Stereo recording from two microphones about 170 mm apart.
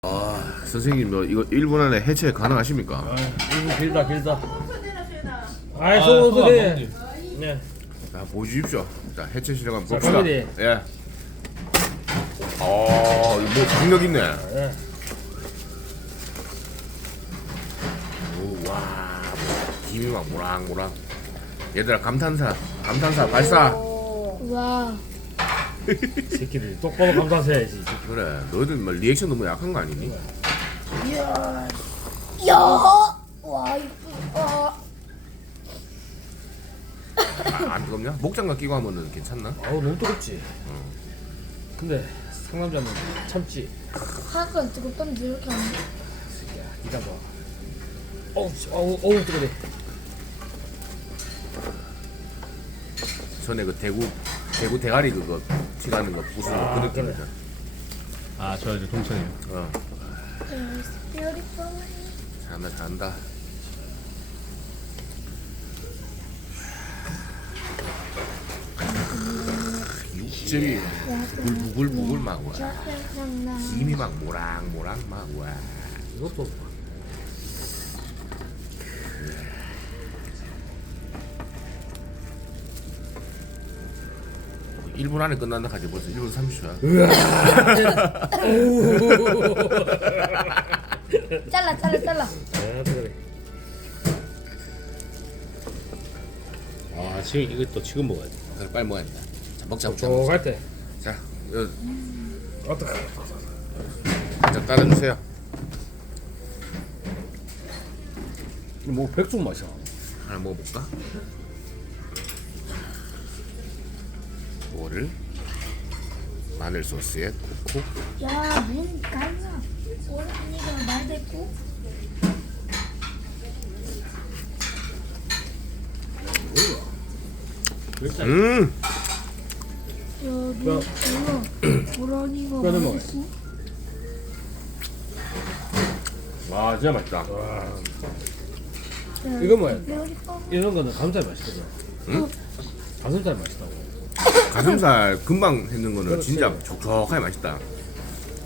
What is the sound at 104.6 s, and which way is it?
Snicker, 5° left (ahead or behind).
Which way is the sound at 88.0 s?
15° left (ahead or behind).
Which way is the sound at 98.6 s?
20° left (ahead or behind).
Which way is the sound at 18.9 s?
15° left (ahead or behind).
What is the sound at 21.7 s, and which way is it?
Speech, 15° left (ahead or behind).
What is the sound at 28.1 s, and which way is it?
Speech, 15° left (ahead or behind).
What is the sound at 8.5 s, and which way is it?
Speech, 10° left (ahead or behind).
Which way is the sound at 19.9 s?
15° left (ahead or behind).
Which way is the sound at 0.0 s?
15° left (ahead or behind).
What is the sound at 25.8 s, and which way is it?
Speech, 15° left (ahead or behind).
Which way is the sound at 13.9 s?
10° left (ahead or behind).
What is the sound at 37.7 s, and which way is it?
Speech, 15° left (ahead or behind).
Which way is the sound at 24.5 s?
15° right (ahead or behind).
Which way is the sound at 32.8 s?
40° right (ahead or behind).